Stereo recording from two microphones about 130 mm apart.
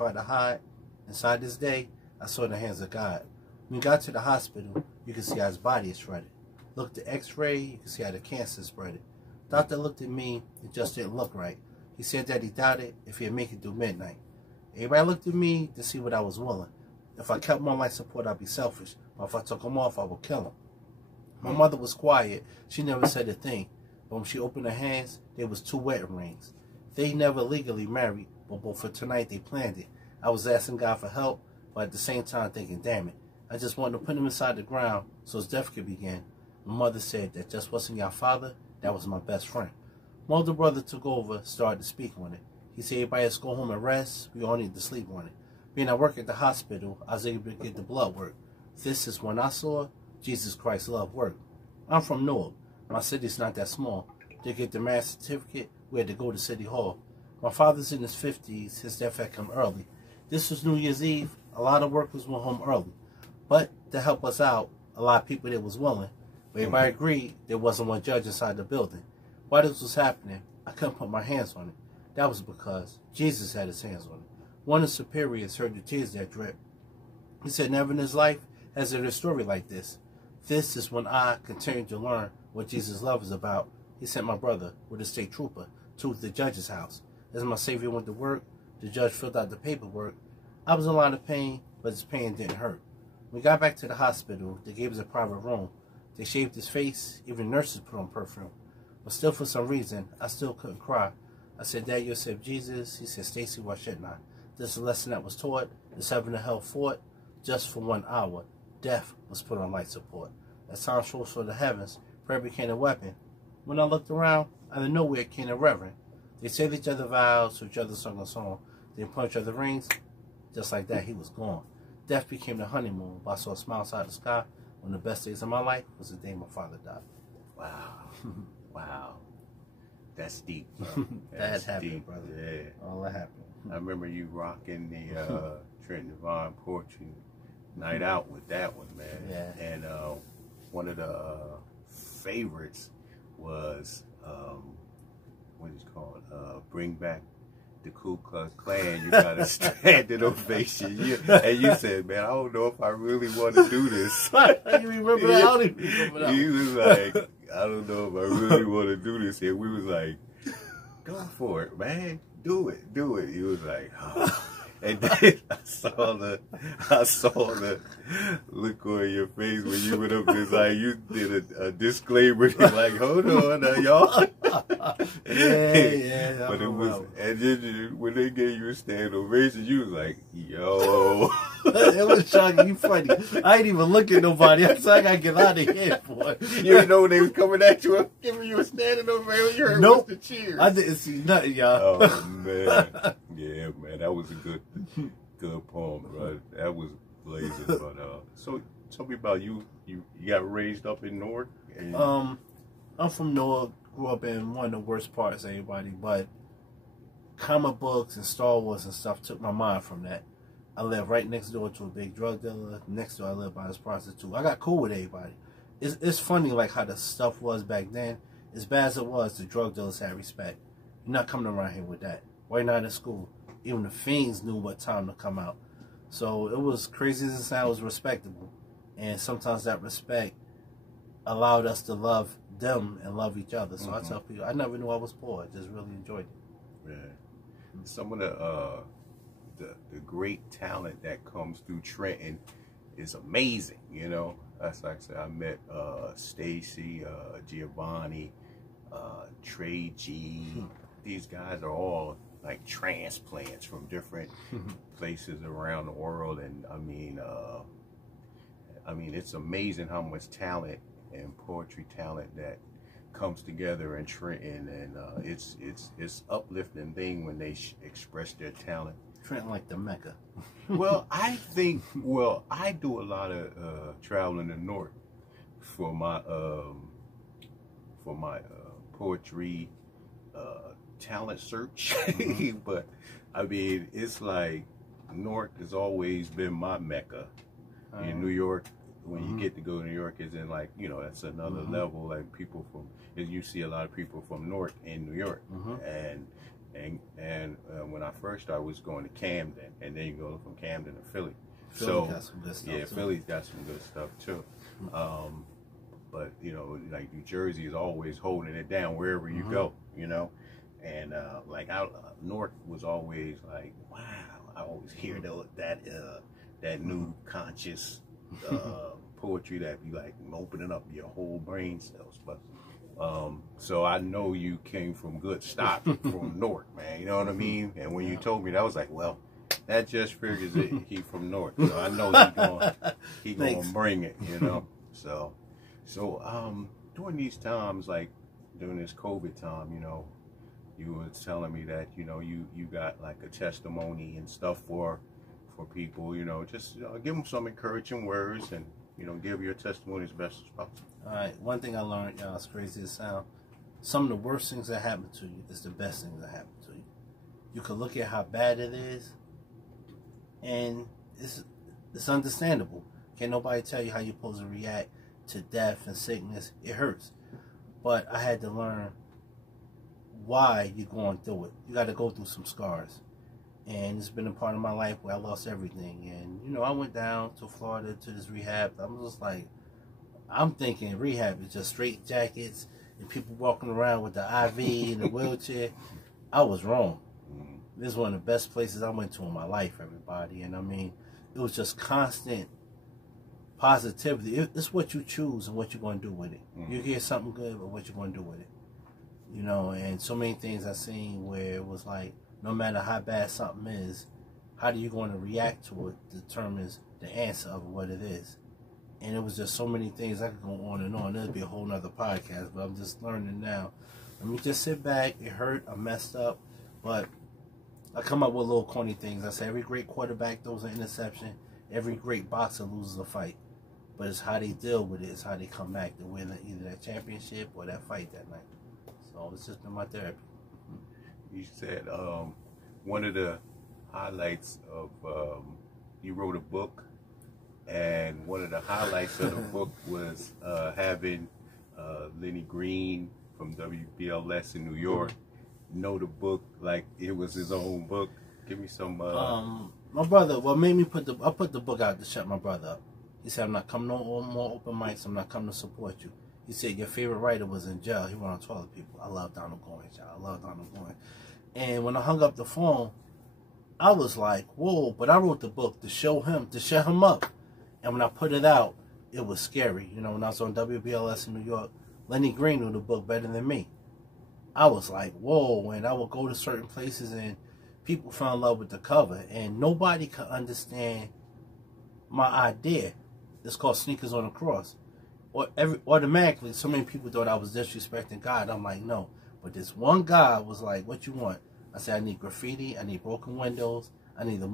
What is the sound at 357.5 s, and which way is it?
Speech, 35° left (ahead or behind).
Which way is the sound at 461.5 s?
30° left (ahead or behind).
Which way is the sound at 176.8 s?
20° right (ahead or behind).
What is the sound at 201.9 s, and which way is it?
A man's voice, 35° left (ahead or behind).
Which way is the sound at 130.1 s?
20° right (ahead or behind).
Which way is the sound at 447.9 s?
15° right (ahead or behind).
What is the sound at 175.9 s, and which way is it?
Speech, 35° left (ahead or behind).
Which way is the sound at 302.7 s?
15° right (ahead or behind).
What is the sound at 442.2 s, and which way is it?
Speech, 15° right (ahead or behind).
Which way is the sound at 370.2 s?
30° left (ahead or behind).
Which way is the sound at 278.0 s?
15° right (ahead or behind).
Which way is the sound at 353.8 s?
35° left (ahead or behind).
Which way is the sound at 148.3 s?
20° right (ahead or behind).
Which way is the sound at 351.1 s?
30° left (ahead or behind).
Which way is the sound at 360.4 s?
35° left (ahead or behind).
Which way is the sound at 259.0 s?
20° right (ahead or behind).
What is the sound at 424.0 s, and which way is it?
Speech, 30° left (ahead or behind).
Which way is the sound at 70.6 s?
30° left (ahead or behind).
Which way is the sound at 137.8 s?
20° right (ahead or behind).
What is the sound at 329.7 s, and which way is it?
Speech, 15° right (ahead or behind).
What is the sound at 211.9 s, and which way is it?
Speech, 35° left (ahead or behind).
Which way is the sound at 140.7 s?
25° right (ahead or behind).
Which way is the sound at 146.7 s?
20° right (ahead or behind).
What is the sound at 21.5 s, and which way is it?
Speech, 30° left (ahead or behind).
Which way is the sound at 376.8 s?
30° left (ahead or behind).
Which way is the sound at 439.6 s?
15° right (ahead or behind).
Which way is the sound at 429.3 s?
30° left (ahead or behind).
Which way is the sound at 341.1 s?
15° right (ahead or behind).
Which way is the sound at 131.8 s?
20° right (ahead or behind).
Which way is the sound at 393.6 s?
30° left (ahead or behind).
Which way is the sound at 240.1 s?
15° right (ahead or behind).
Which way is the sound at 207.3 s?
35° left (ahead or behind).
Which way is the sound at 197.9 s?
20° right (ahead or behind).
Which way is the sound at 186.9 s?
15° right (ahead or behind).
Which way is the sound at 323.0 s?
15° right (ahead or behind).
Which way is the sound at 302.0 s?
35° left (ahead or behind).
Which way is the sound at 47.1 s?
30° left (ahead or behind).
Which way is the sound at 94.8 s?
30° left (ahead or behind).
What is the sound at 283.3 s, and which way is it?
Speech, 15° right (ahead or behind).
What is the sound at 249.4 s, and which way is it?
Speech, 20° right (ahead or behind).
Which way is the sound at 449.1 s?
35° left (ahead or behind).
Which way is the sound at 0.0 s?
35° left (ahead or behind).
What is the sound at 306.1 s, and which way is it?
Speech, 15° right (ahead or behind).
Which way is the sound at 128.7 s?
25° right (ahead or behind).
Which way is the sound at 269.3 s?
30° left (ahead or behind).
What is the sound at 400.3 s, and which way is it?
Speech, 30° left (ahead or behind).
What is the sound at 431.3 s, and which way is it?
Speech, 25° right (ahead or behind).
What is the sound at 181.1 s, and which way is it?
Cough, 15° right (ahead or behind).